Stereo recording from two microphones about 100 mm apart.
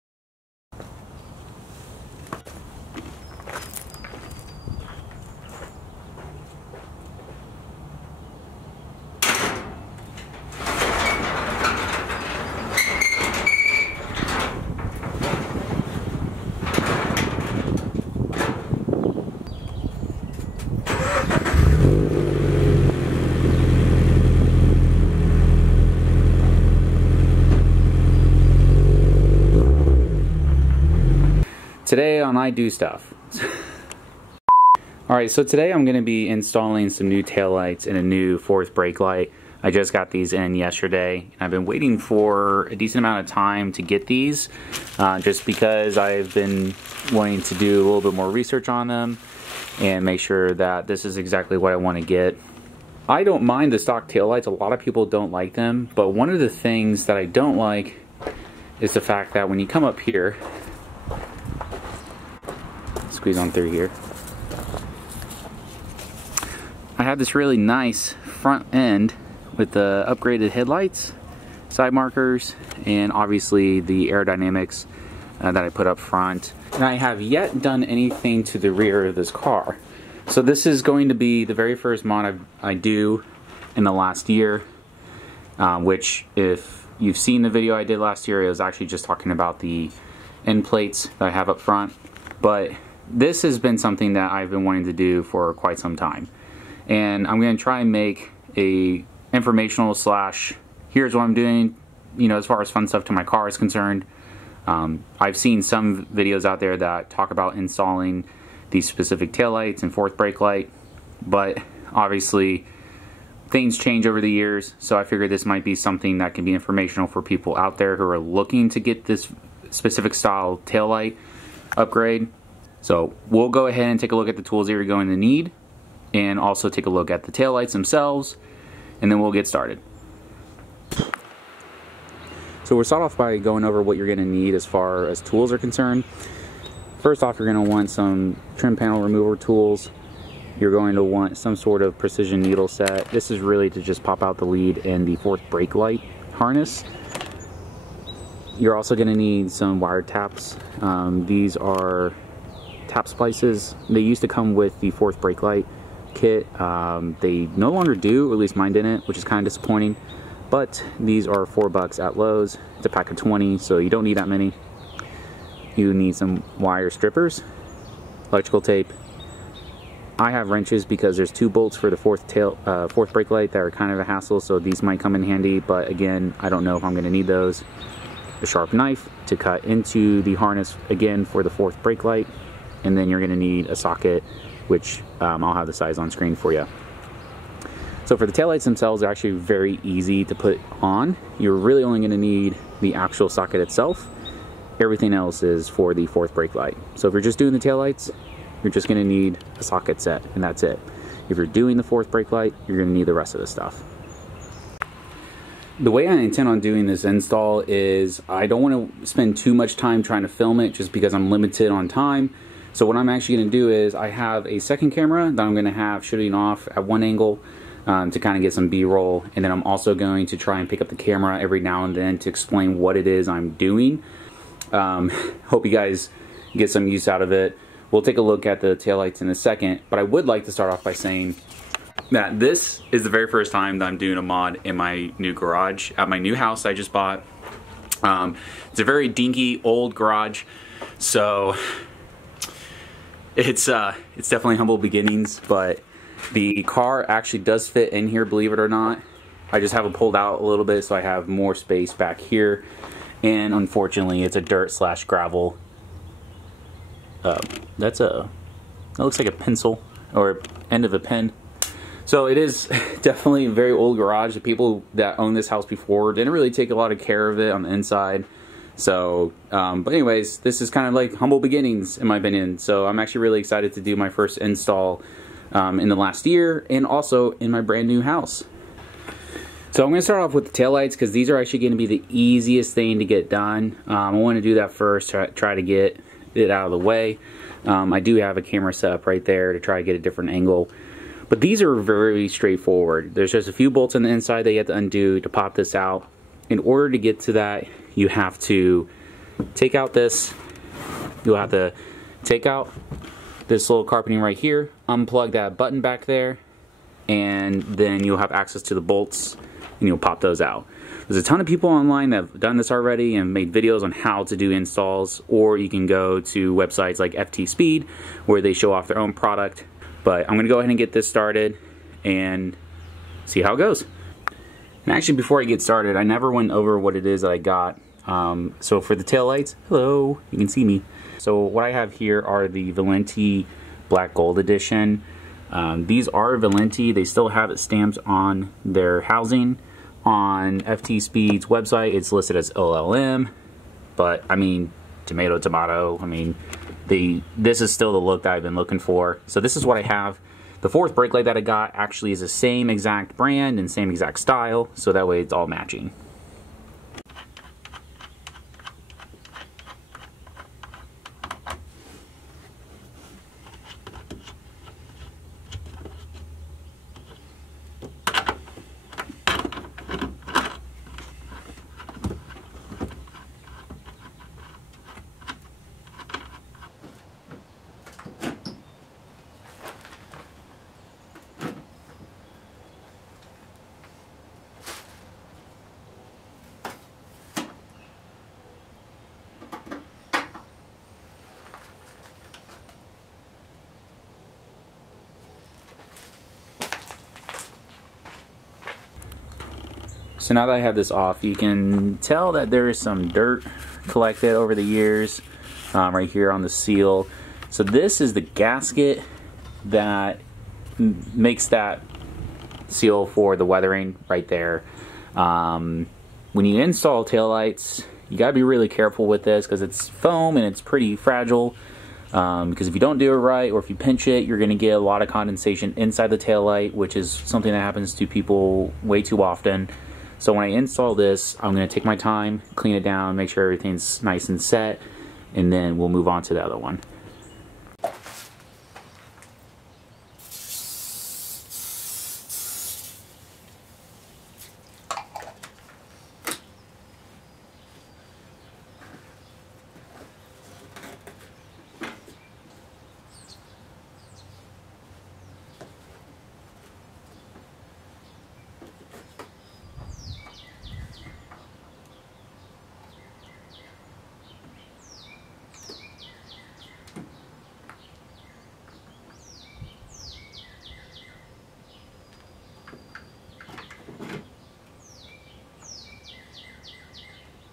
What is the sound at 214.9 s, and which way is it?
Speech, 20° right (ahead or behind).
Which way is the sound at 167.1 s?
30° right (ahead or behind).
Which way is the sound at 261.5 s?
20° right (ahead or behind).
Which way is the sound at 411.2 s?
25° right (ahead or behind).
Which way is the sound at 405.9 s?
25° right (ahead or behind).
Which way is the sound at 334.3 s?
30° right (ahead or behind).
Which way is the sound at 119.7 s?
20° right (ahead or behind).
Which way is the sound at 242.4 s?
Centre (ahead or behind).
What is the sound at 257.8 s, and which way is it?
Speech, 35° right (ahead or behind).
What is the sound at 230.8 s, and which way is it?
Speech, 35° right (ahead or behind).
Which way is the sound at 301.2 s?
25° right (ahead or behind).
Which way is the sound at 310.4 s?
25° right (ahead or behind).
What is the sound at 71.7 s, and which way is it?
Speech, 15° right (ahead or behind).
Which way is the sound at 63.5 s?
30° right (ahead or behind).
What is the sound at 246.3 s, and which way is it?
Speech, 20° right (ahead or behind).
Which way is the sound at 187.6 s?
30° right (ahead or behind).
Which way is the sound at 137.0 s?
25° right (ahead or behind).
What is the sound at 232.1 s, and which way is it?
Speech, 20° right (ahead or behind).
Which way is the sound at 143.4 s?
45° right (ahead or behind).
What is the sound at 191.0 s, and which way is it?
Speech, 30° right (ahead or behind).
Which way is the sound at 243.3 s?
Centre (ahead or behind).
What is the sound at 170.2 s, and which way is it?
Speech, 35° right (ahead or behind).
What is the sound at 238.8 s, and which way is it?
Speech, centre (ahead or behind).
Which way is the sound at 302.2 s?
40° right (ahead or behind).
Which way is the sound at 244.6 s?
50° right (ahead or behind).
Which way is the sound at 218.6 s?
30° right (ahead or behind).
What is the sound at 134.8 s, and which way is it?
Speech, 45° right (ahead or behind).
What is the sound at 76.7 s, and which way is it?
Speech, 30° right (ahead or behind).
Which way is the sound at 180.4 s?
45° right (ahead or behind).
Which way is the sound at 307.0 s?
35° right (ahead or behind).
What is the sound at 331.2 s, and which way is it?
Speech, 20° right (ahead or behind).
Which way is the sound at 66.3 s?
15° right (ahead or behind).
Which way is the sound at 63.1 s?
20° right (ahead or behind).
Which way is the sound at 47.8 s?
25° right (ahead or behind).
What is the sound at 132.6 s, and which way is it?
Speech, 25° right (ahead or behind).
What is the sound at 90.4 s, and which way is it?
Speech, 15° right (ahead or behind).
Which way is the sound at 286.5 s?
15° right (ahead or behind).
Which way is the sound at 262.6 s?
20° right (ahead or behind).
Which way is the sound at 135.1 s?
25° right (ahead or behind).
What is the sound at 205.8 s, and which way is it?
Speech, 25° right (ahead or behind).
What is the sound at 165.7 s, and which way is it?
Speech, 35° right (ahead or behind).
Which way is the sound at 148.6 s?
35° right (ahead or behind).